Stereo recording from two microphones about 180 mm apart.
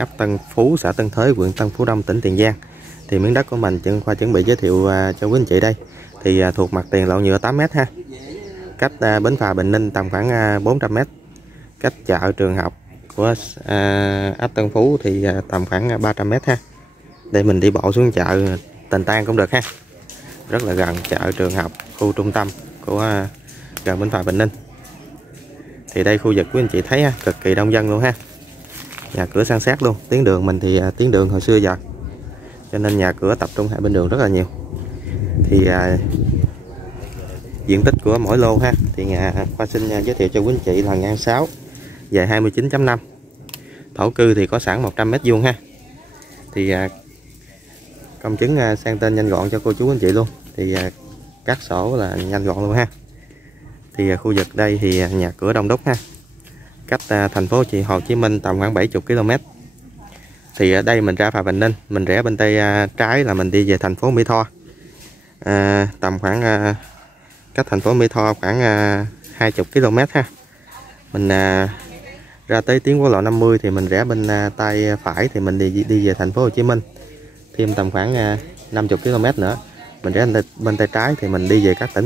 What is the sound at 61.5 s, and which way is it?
Speech, 10° right (ahead or behind).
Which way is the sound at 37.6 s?
15° right (ahead or behind).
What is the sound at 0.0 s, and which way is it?
A man's voice, 5° right (ahead or behind).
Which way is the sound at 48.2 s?
15° right (ahead or behind).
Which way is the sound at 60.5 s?
5° right (ahead or behind).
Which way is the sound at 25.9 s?
10° right (ahead or behind).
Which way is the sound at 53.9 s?
10° right (ahead or behind).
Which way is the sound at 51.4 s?
20° right (ahead or behind).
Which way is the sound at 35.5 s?
15° right (ahead or behind).